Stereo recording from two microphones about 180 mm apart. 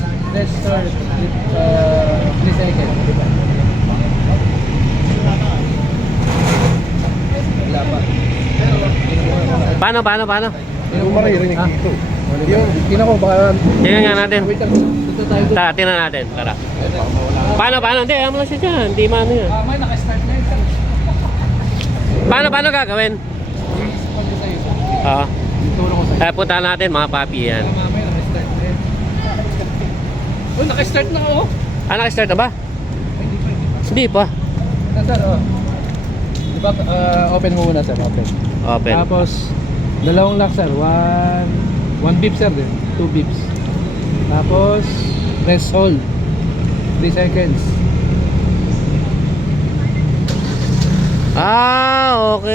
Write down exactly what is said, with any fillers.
Let's start with uh, recycle. Wala pa. Paano, paano, paano? Yung maririnig dito. Yung kinako baka... Tingnan nga natin. Tara, tingnan natin. Tara. Paano, paano? Hindi, ayaw mo lang siya dyan. Hindi maano yan. Ah, may naka-start na yun. Paano, paano gagawin? Oo. Kaya punta natin mga papi yan. Mamaya naka-start na yun. Oh, naka-start na ako. Ah, naka-start na ba? Hindi pa. Hindi pa. Oh. Diba, uh, open mo muna sir, open. Open. Tapos, dalawang lock sir. One, one beep sir din. Two beeps. Tapos, press hold. Three seconds. Ah, okay.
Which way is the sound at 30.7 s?
75° left (ahead or behind).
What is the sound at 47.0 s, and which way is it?
Speech, 55° left (ahead or behind).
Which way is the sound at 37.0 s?
50° left (ahead or behind).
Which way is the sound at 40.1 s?
40° left (ahead or behind).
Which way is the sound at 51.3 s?
15° left (ahead or behind).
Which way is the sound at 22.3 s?
10° left (ahead or behind).